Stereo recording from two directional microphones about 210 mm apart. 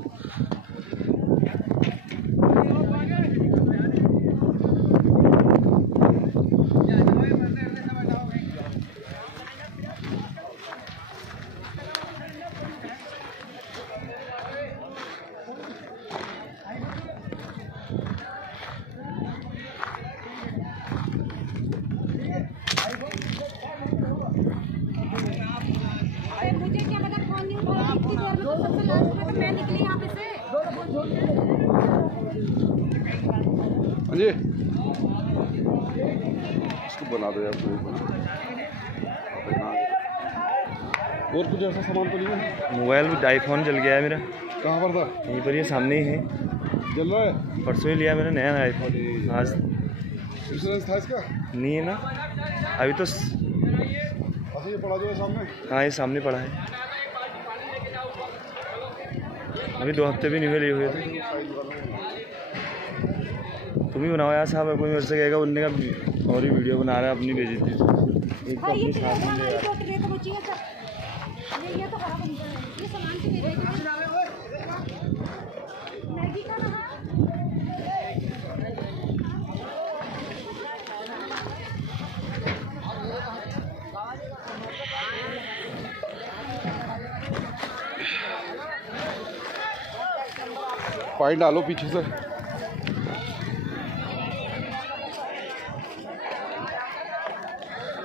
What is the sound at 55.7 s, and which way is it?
A man's voice, centre (ahead or behind).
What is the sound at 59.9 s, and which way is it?
A man's voice, 5° right (ahead or behind).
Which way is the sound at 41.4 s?
25° left (ahead or behind).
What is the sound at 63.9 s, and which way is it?
Speech, 5° right (ahead or behind).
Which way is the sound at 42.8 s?
5° right (ahead or behind).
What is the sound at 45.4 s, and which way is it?
Speech, 5° right (ahead or behind).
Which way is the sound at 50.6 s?
35° left (ahead or behind).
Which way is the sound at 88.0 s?
5° right (ahead or behind).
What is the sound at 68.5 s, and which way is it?
Speech, 20° right (ahead or behind).